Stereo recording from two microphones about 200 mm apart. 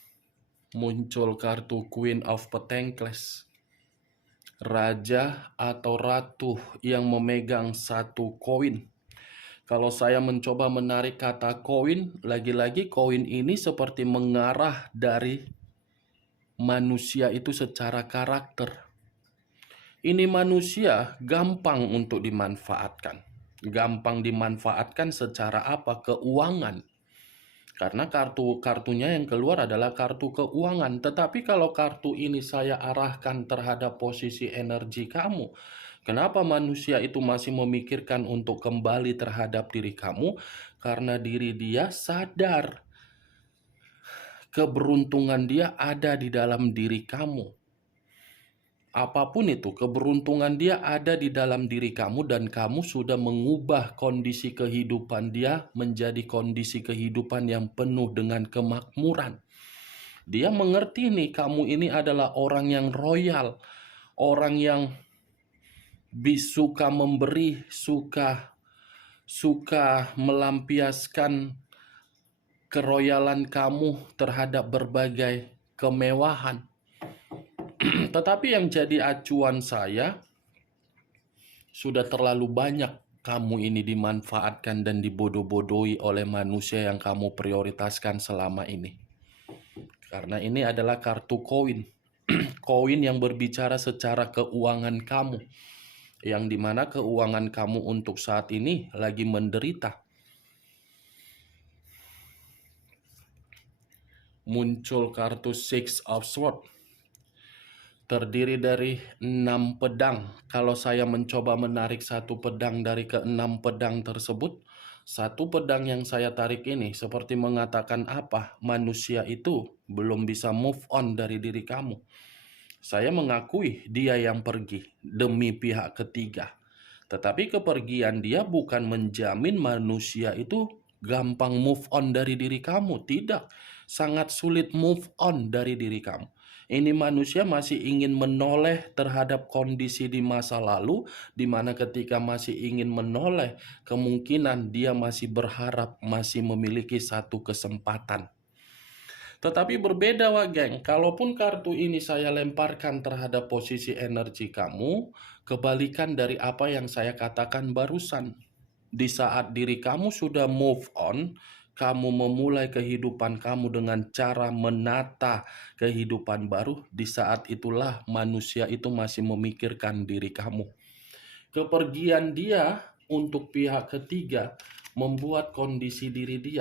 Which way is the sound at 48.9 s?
50° right (ahead or behind).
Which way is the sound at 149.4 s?
60° right (ahead or behind).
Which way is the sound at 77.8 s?
55° right (ahead or behind).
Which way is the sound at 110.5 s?
55° right (ahead or behind).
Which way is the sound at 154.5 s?
45° right (ahead or behind).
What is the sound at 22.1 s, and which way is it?
Speech, 55° right (ahead or behind).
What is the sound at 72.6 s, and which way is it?
Speech, 50° right (ahead or behind).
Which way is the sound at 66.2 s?
50° right (ahead or behind).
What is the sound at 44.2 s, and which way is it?
Speech, 50° right (ahead or behind).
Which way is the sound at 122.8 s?
50° right (ahead or behind).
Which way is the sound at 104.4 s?
65° right (ahead or behind).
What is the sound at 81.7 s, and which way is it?
Speech, 40° right (ahead or behind).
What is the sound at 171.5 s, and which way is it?
Speech, 45° right (ahead or behind).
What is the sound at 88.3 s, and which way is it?
Speech, 55° right (ahead or behind).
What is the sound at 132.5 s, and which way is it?
Speech, 55° right (ahead or behind).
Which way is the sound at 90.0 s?
50° right (ahead or behind).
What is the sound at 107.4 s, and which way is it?
Speech, 50° right (ahead or behind).